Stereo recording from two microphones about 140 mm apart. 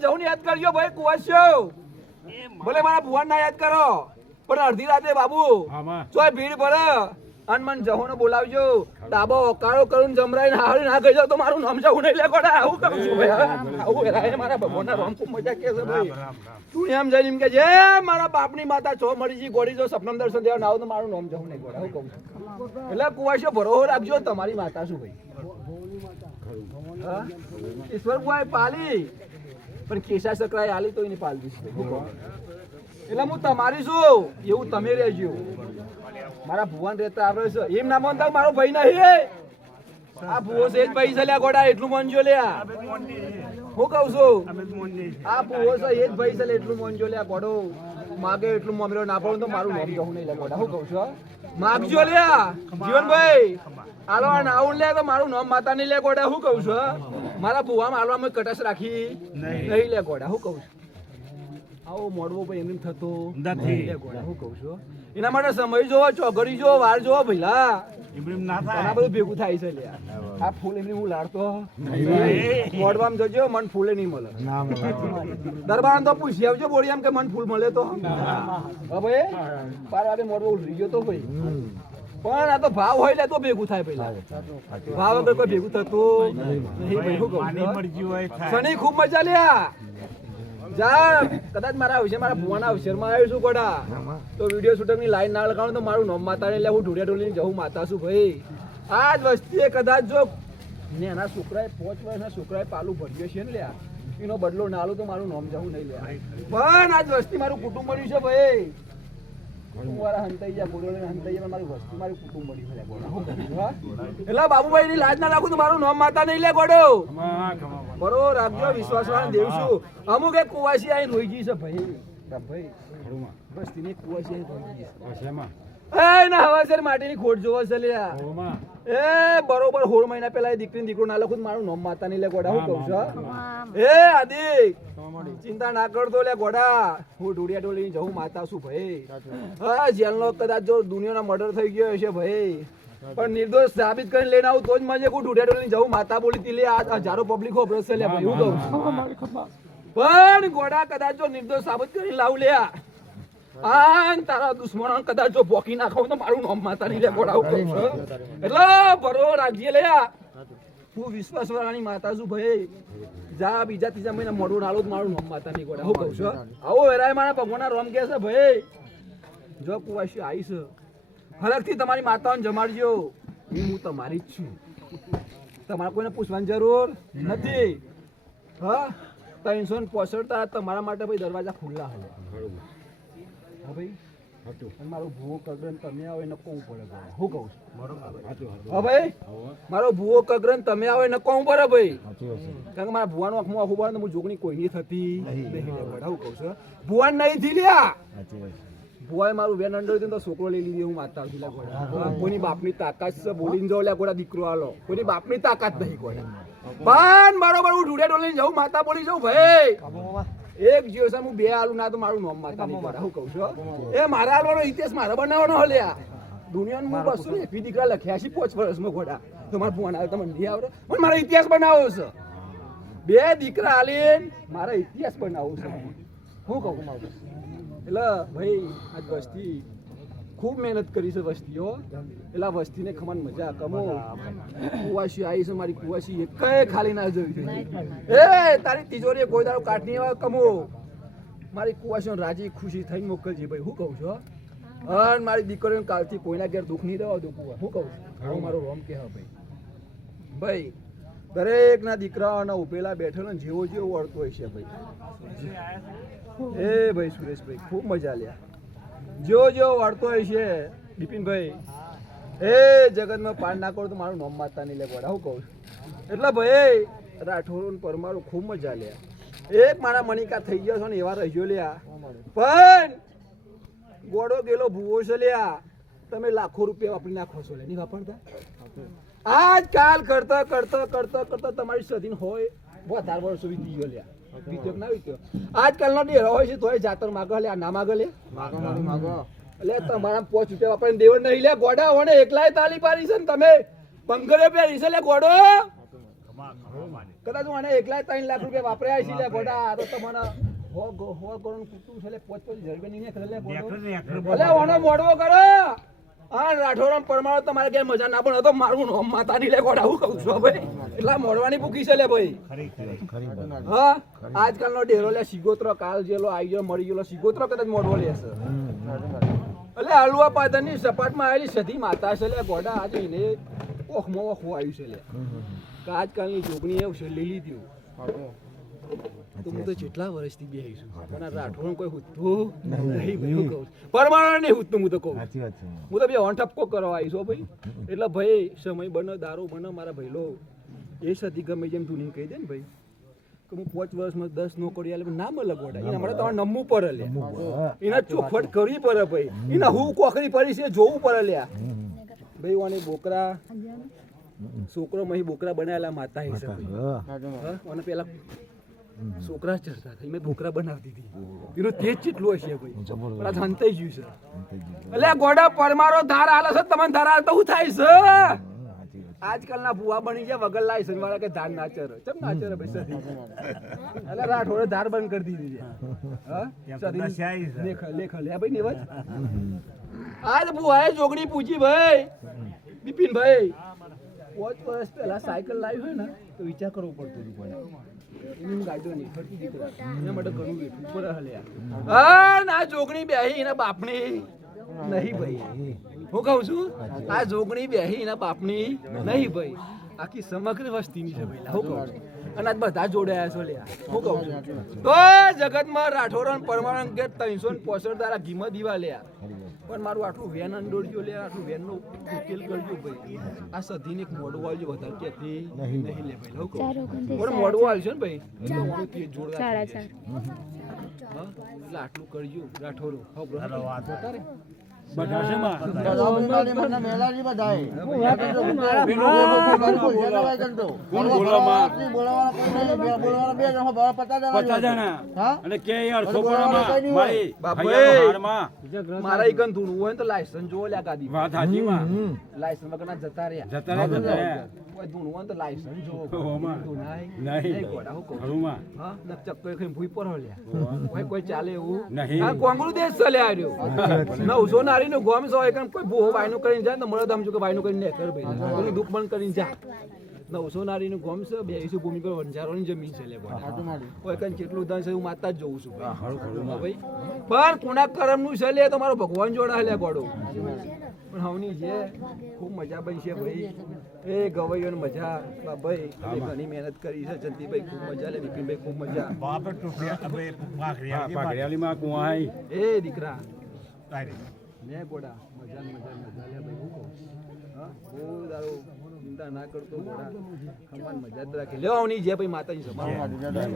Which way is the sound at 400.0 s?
5° right (ahead or behind).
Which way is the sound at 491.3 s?
Centre (ahead or behind).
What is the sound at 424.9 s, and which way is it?
A man's voice, 10° right (ahead or behind).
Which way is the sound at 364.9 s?
15° right (ahead or behind).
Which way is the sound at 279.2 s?
25° right (ahead or behind).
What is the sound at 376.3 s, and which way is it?
A man's voice, 15° right (ahead or behind).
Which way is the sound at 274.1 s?
15° right (ahead or behind).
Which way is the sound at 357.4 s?
10° right (ahead or behind).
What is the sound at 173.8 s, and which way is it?
Speech, 10° right (ahead or behind).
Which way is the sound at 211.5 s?
25° right (ahead or behind).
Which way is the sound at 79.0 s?
5° right (ahead or behind).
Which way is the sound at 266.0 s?
15° right (ahead or behind).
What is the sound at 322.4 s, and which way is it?
Speech, 20° right (ahead or behind).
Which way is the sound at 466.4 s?
10° right (ahead or behind).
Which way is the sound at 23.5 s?
10° right (ahead or behind).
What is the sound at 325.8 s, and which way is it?
Speech, 15° right (ahead or behind).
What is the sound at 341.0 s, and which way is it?
Speech, 15° right (ahead or behind).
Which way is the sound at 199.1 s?
20° right (ahead or behind).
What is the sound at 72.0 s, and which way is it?
A man's voice, 15° right (ahead or behind).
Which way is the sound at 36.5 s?
5° right (ahead or behind).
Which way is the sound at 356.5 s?
45° right (ahead or behind).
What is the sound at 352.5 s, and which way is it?
Speech, 25° right (ahead or behind).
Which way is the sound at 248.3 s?
25° right (ahead or behind).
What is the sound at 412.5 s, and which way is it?
Speech, 10° right (ahead or behind).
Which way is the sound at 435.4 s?
5° right (ahead or behind).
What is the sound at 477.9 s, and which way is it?
A man's voice, centre (ahead or behind).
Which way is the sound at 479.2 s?
Centre (ahead or behind).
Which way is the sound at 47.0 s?
10° right (ahead or behind).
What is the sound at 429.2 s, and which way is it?
A man's voice, 25° right (ahead or behind).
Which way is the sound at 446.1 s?
15° right (ahead or behind).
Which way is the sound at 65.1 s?
10° right (ahead or behind).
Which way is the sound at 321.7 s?
5° right (ahead or behind).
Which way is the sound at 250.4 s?
20° right (ahead or behind).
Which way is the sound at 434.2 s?
20° right (ahead or behind).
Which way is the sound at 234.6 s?
45° right (ahead or behind).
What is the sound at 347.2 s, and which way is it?
Speech, 45° right (ahead or behind).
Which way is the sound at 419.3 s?
60° left (ahead or behind).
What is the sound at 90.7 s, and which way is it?
A man's voice, 15° right (ahead or behind).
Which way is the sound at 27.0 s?
5° right (ahead or behind).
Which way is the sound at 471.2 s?
10° right (ahead or behind).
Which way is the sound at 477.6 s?
15° right (ahead or behind).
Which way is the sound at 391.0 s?
10° right (ahead or behind).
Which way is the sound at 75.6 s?
20° right (ahead or behind).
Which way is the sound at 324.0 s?
5° right (ahead or behind).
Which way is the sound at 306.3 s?
65° right (ahead or behind).